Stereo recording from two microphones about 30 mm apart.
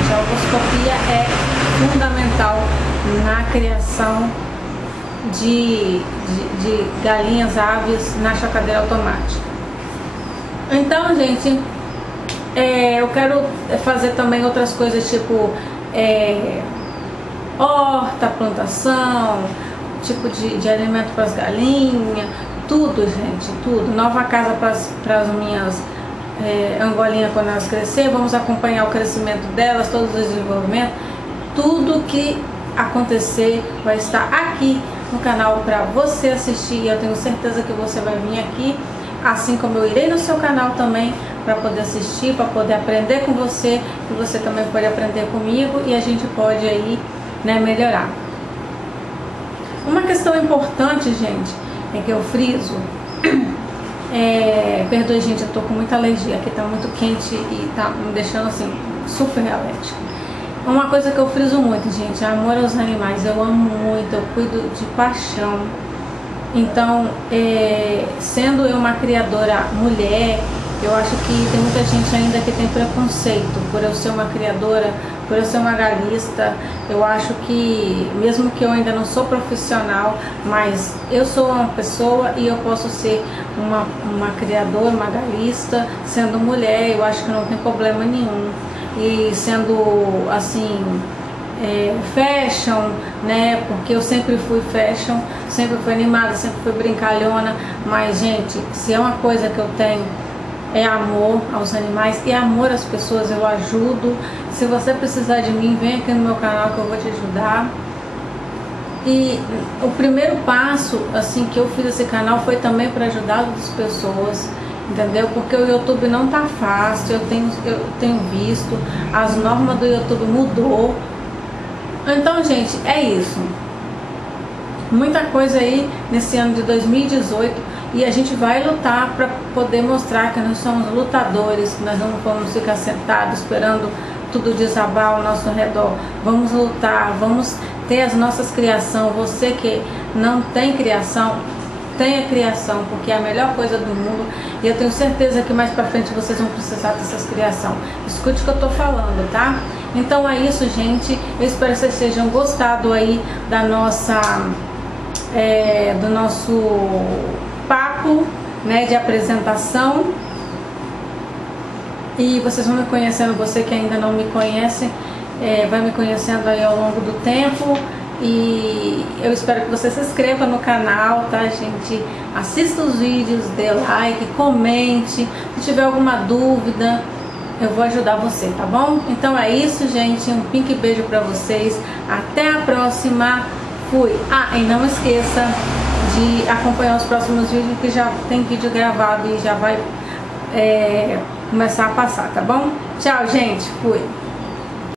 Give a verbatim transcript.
A otoscopia é fundamental na criação de, de, de galinhas, aves na chocadeira automática. Então, gente, é, eu quero fazer também outras coisas, tipo é, horta, plantação, tipo de, de alimento para as galinhas, tudo, gente, tudo. Nova casa para as minhas é, angolinhas quando elas crescerem. Vamos acompanhar o crescimento delas, todo o desenvolvimento. Tudo que acontecer vai estar aqui no canal para você assistir. Eu tenho certeza que você vai vir aqui, assim como eu irei no seu canal também, para poder assistir, para poder aprender com você, e você também pode aprender comigo, e a gente pode aí, né, melhorar. Uma questão importante, gente, é que eu friso, é, perdoe, gente, eu tô com muita alergia, aqui tá muito quente e tá me deixando assim super alérgica. Uma coisa que eu friso muito, gente, é amor aos animais. Eu amo muito, eu cuido de paixão. Então, é, sendo eu uma criadora mulher, eu acho que tem muita gente ainda que tem preconceito por eu ser uma criadora, por eu ser uma galista. Eu acho que, mesmo que eu ainda não sou profissional, mas eu sou uma pessoa e eu posso ser uma, uma criadora, uma galista, sendo mulher. Eu acho que não tem problema nenhum. E sendo assim, é, fashion, né, porque eu sempre fui fashion, sempre fui animada, sempre fui brincalhona. Mas, gente, se é uma coisa que eu tenho, é amor aos animais e amor às pessoas. Eu ajudo. Se você precisar de mim, vem aqui no meu canal que eu vou te ajudar. E o primeiro passo, assim, que eu fiz esse canal foi também para ajudar outras pessoas, entendeu? Porque o YouTube não tá fácil. Eu tenho, eu tenho visto, as normas do YouTube mudou. Então, gente, é isso. Muita coisa aí nesse ano de dois mil e dezoito, e a gente vai lutar para poder mostrar que nós somos lutadores, que nós não vamos ficar sentados esperando tudo desabar ao nosso redor. Vamos lutar, vamos ter as nossas criações. Você que não tem criação, tenha criação, porque é a melhor coisa do mundo. E eu tenho certeza que mais pra frente vocês vão precisar dessas criações. Escute o que eu tô falando, tá? Então é isso, gente. Eu espero que vocês tenham gostado aí da nossa é, do nosso papo, né, de apresentação. E vocês vão me conhecendo. Você que ainda não me conhece, é, vai me conhecendo aí ao longo do tempo. E eu espero que você se inscreva no canal, tá, gente? Assista os vídeos, dê like, comente. Se tiver alguma dúvida, eu vou ajudar você, tá bom? Então é isso, gente. Um pink beijo pra vocês. Até a próxima. Fui. Ah, e não esqueça de acompanhar os próximos vídeos, que já tem vídeo gravado e já vai é, começar a passar, tá bom? Tchau, gente. Fui.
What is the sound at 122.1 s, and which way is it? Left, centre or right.
Speech, right.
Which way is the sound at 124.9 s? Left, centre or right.
Right.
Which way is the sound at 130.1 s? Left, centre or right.
Right.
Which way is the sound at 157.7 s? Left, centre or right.
Right.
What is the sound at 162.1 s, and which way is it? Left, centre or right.
A woman's voice, right.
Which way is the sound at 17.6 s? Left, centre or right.
Right.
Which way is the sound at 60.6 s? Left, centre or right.
Right.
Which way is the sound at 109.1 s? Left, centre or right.
Right.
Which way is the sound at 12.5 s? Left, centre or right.
Right.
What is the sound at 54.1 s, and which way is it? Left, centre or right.
A woman's voice, right.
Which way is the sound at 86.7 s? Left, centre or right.
Right.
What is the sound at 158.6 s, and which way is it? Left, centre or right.
A woman's voice, right.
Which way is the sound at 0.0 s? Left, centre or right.
Centre.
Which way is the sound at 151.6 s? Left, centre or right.
Right.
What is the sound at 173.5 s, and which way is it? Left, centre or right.
A woman's voice, right.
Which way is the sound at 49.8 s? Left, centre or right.
Right.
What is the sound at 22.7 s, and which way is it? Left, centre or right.
A woman's voice, right.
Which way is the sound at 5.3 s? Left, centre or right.
Right.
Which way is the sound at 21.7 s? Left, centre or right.
Right.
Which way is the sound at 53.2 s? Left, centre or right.
Right.